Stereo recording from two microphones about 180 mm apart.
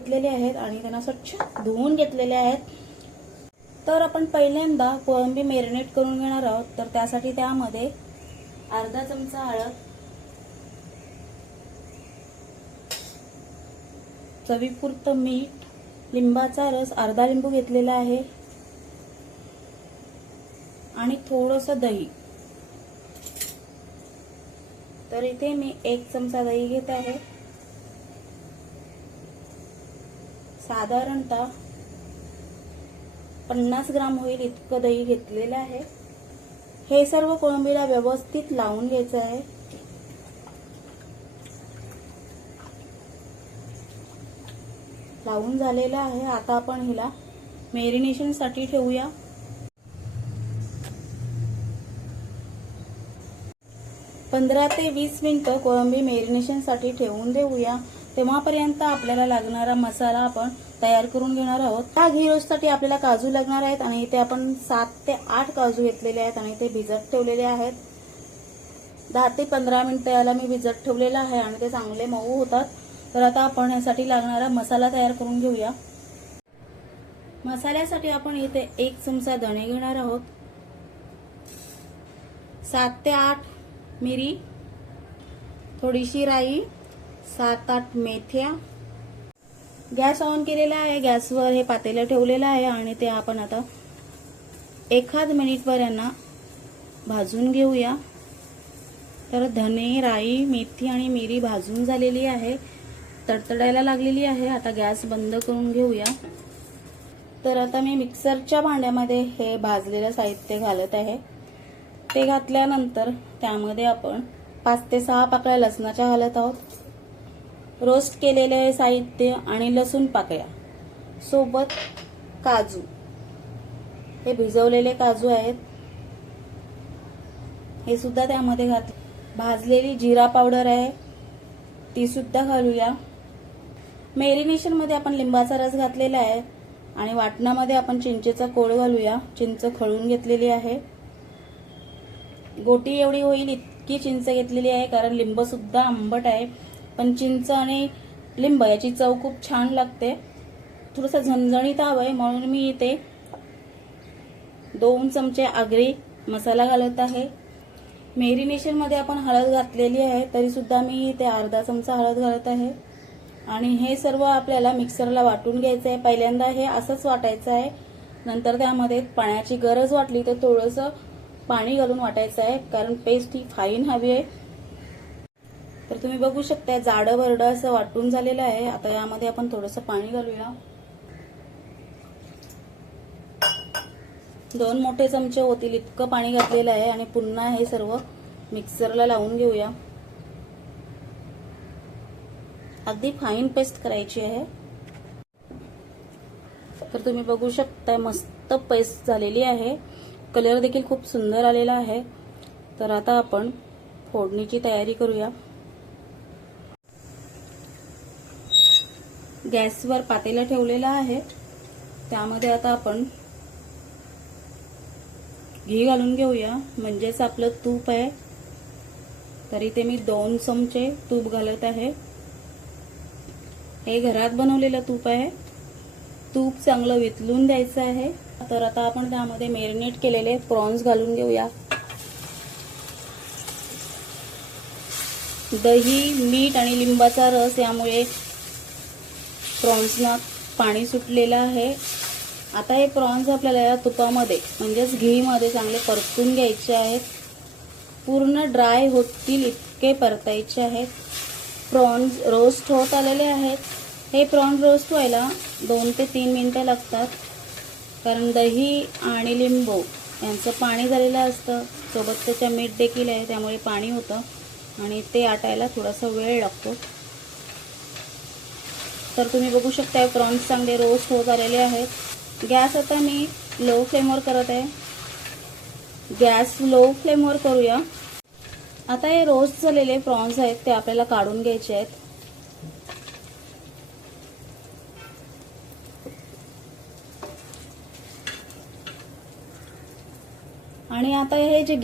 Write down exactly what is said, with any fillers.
घेतलेले आहेत आणि त्यांना स्वच्छ धुवून घेतलेले आहेत। तर आपण पहिल्यांदा कोळंबी मॅरिनेट करून घेणार आहोत। तर त्यासाठी त्यामध्ये अर्धा चमचा हळद, चवीपुरतं मीठ, लिंबाचा रस अर्धा लिंबू घेतलेला आहे आणि थोडंसं दही। तर इथे मी एक चमचा दही घेत आहे। साधारणतः पन्नास ग्राम होईल इतकं दही घेतलेलं आहे। हे सर्व कोळंबीला व्यवस्थित लावून घ्यायचं आहे। लावून झालेलं आहे। आता आपण हिला मॅरिनेशन साठी ठेवूया। पंधरा ते वीस मिनिटं कोळंबी मॅरिनेशन साठी ठेवून देऊया। तेव्हापर्यंत आपल्याला लागणारा मसाला आपण तयार करून घेणार आहोत। या घी रोस्टसाठी आपल्याला काजू लागणार आहेत आणि इथे आपण सात ते आठ काजू घेतलेले आहेत आणि ते भिजत ठेवलेले आहेत। दहा ते पंधरा मिनिटं याला मी भिजत ठेवलेला आहे आणि ते चांगले मऊ होतात। तर आता आपण यासाठी लागणारा मसाला तयार करून घेऊया। मसाल्यासाठी आपण इथे एक चमचा धणे घेणार आहोत, सात ते आठ मिरी, थोडीशी राई, सात आठ मेथ्या। गॅस ऑन केलेला आहे। गॅसवर हे पातेलं ठेवलेलं आहे आणि ते आपण आता एखाद मिनिटभर यांना भाजून घेऊया। तर धने, राई, मेथी आणि मिरी भाजून झालेली आहे, तडतडायला लागलेली आहे। आता गॅस बंद करून घेऊया। तर आता मी मिक्सरच्या भांड्यामध्ये हे भाजलेलं साहित्य घालत आहे। ते घातल्यानंतर त्यामध्ये आपण पाच ते सहा पाकळ्या लसणाच्या घालत आहोत, रोस्ट केलेले साहित्य आणि लसूण पाकळ्या सोबत काजू, हे भिजवलेले काजू आहेत, हे सुद्धा त्यामध्ये घातले। भाजलेली जिरा पावडर आहे, ती सुद्धा घालूया। मॅरिनेशन मध्ये आपण लिंबाचा रस घातलेला आहे आणि वाटणामध्ये आपण चिंचेचा कोळ घालूया। चिंच खळून घेतलेली आहे, गोटी एवढी होईल इतकी चिंच घेतलेली आहे, कारण लिंब सुद्धा आंबट आहे, पण चिंच आणि लिंब याची चव खूप छान लागते। थोडंसं झणझणीत हवंय म्हणून मी इथे दोन चमचे आगरी मसाला घालत आहे। मॅरिनेशन मध्ये आपण हळद घातलेली आहे, तरी सुद्धा मी इथे अर्धा चमचा हळद घालत आहे आणि हे सर्व आपल्याला मिक्सरला वाटून घ्यायचं आहे। पहिल्यांदा हे असंच वाटायचं आहे, नंतर त्यामध्ये पाण्याची गरज वाटली तर थोडंसं पाणी घालून वाटायचं आहे, कारण पेस्ट ही फाईन हवी आहे। तर तुम्ही बघू शकता जाडं भरडं असं वाटून झालेलं आहे। आता यामध्ये आपण थोडंसं पाणी घालूया, दोन मोठे चमचे होतील इतकं पाणी घातलेलं आहे आणि पुन्हा हे सर्व मिक्सरला लावून घेऊया। अगदी फाईन पेस्ट करायची आहे। तर तुम्ही बघू शकता मस्त पेस्ट झालेली आहे, कलर देखील खूप सुंदर आलेला आहे। तर आता आपण फोडणीची तयारी करूया। गॅसवर पातेलं ठेवलेलं आहे, त्यामध्ये आता आपण घी घालून घेऊया, म्हणजेच आपलं तूप आहे। तरी ते मी दोन चमचे तूप घालत आहे। हे घरात बनवलेलं तूप आहे, तूप चांगलं वितळून द्यायचं आहे। तर आता आपण त्यामध्ये मॅरिनेट केलेले प्रॉन्स घालून घेऊया। दही, मीठ आणि लिंबाचा रस यामुळे प्रॉन्सना पाणी सुटलेलं आहे। आता हे प्रॉन्स आपल्याला या तुपामध्ये म्हणजेच घी मध्ये चांगले परतून घ्यायचे आहेत, पूर्ण ड्राय होतील इतके परतायचे आहेत। प्रॉन्स रोस्ट होत आलेले आहेत। हे प्रॉन्स रोस्ट व्हायला दोन ते तीन मिनिटं लागतात, कारण दही आणि लिंबू यांचं पाणी झालेलं असतं, सोबत त्याच्या मीठ देखील आहे, त्यामुळे पाणी होतं आणि ते आटायला थोडासा वेळ लागतो। तर तुम्ही बघू शकता प्रॉन्स चांगले रोस्ट होत आलेले आहेत। गॅस आता मी लो फ्लेमवर करत आहे, गॅस लो फ्लेमवर करूया। आता हे रोस्ट झालेले प्रॉन्स आहेत ते आपल्याला काढून घ्यायचे आहेत। आणि आता हे जे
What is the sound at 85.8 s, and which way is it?
A woman's voice, 45° right (ahead or behind).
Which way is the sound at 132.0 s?
35° right (ahead or behind).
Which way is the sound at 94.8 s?
45° right (ahead or behind).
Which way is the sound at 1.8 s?
35° right (ahead or behind).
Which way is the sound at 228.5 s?
35° right (ahead or behind).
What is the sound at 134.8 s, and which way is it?
A woman's voice, 30° right (ahead or behind).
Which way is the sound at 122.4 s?
15° right (ahead or behind).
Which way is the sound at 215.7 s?
50° right (ahead or behind).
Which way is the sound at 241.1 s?
40° right (ahead or behind).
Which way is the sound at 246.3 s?
35° right (ahead or behind).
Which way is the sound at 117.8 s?
30° right (ahead or behind).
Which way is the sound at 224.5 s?
40° right (ahead or behind).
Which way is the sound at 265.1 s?
40° right (ahead or behind).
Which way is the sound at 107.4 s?
30° right (ahead or behind).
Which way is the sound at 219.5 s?
45° right (ahead or behind).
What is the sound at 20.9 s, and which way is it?
A woman's voice, 40° right (ahead or behind).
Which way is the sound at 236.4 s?
40° right (ahead or behind).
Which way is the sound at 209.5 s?
40° right (ahead or behind).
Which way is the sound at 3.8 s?
30° right (ahead or behind).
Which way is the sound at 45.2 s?
30° right (ahead or behind).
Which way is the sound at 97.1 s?
45° right (ahead or behind).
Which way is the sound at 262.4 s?
40° right (ahead or behind).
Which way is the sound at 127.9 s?
35° right (ahead or behind).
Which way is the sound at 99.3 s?
40° right (ahead or behind).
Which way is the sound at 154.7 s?
35° right (ahead or behind).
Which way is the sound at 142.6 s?
45° right (ahead or behind).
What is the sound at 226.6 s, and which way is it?
Speech, 45° right (ahead or behind).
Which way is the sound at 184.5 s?
30° right (ahead or behind).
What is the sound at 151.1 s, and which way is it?
A woman's voice, 35° right (ahead or behind).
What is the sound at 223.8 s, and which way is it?
A woman's voice, 45° right (ahead or behind).